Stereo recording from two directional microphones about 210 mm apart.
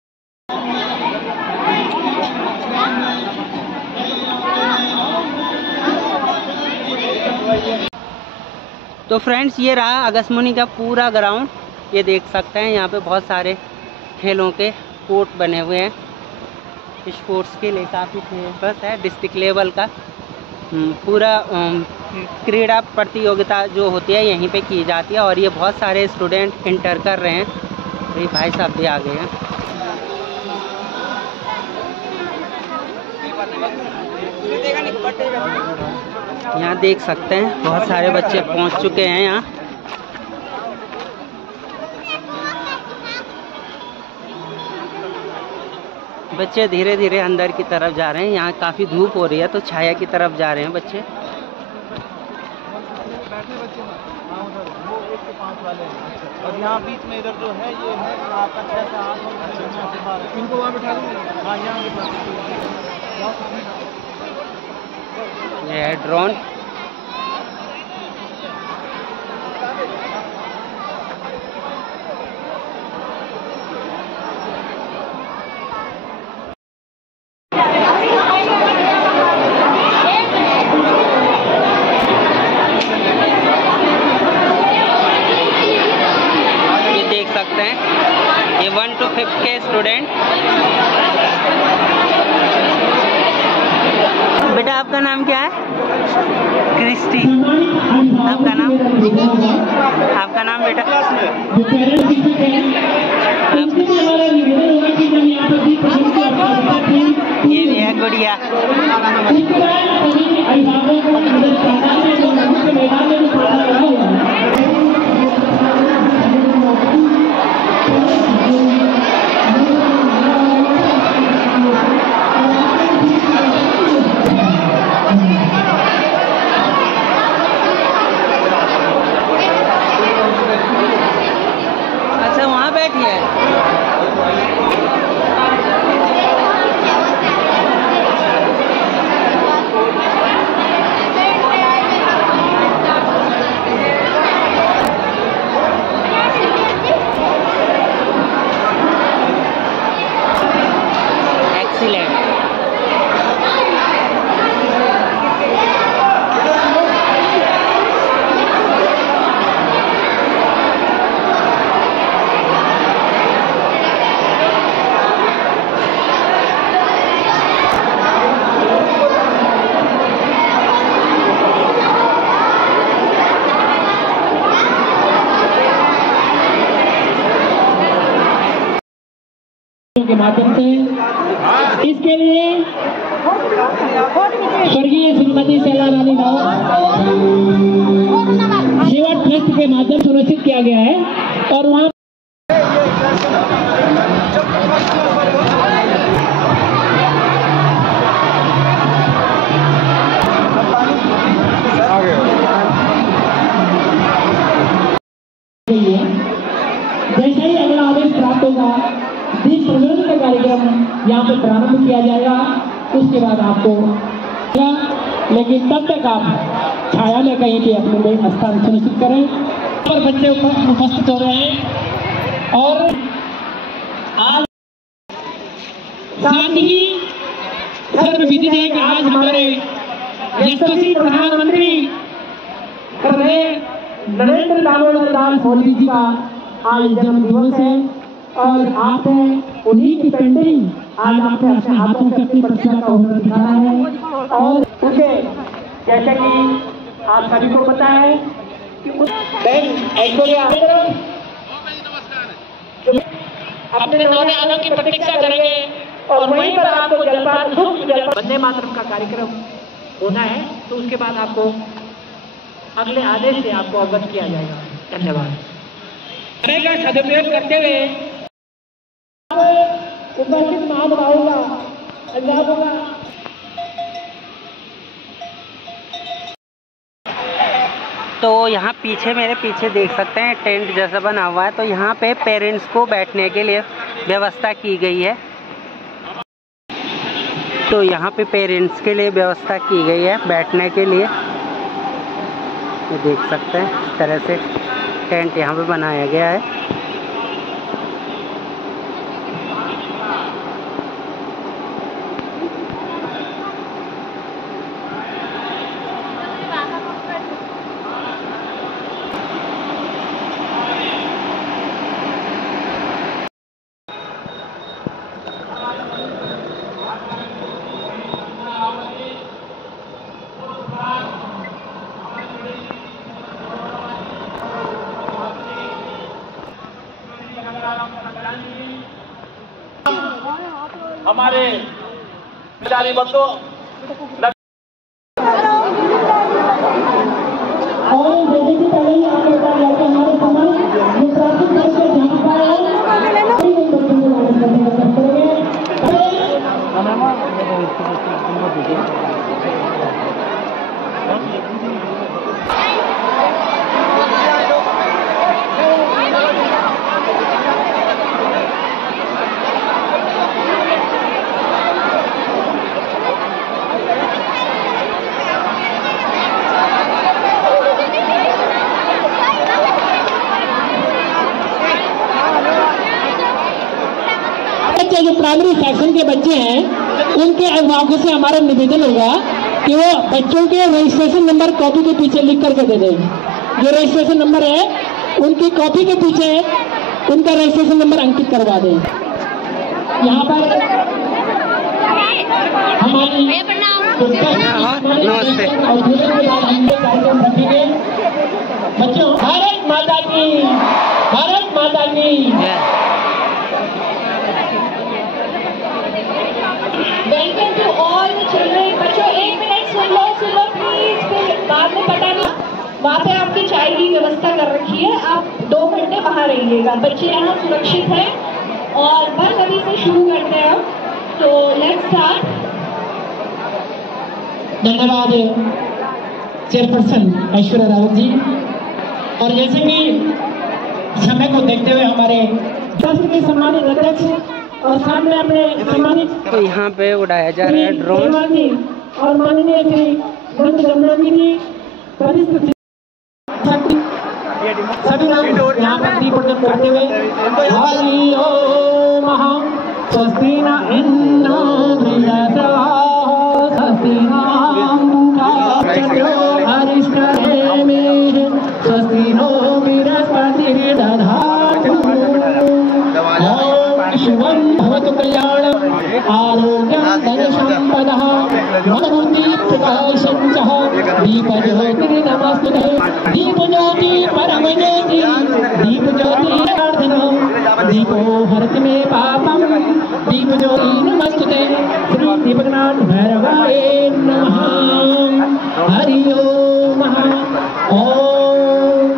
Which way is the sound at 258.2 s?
15° left (ahead or behind).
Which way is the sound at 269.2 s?
30° left (ahead or behind).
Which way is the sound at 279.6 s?
10° right (ahead or behind).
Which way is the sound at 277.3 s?
35° left (ahead or behind).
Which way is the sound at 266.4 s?
45° right (ahead or behind).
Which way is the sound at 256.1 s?
25° right (ahead or behind).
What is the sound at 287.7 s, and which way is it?
Speech, 10° right (ahead or behind).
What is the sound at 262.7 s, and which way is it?
A man's voice, 30° left (ahead or behind).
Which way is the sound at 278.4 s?
Centre (ahead or behind).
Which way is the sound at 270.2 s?
35° left (ahead or behind).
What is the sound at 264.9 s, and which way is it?
Speech, 15° left (ahead or behind).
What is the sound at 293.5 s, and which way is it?
Speech, 10° right (ahead or behind).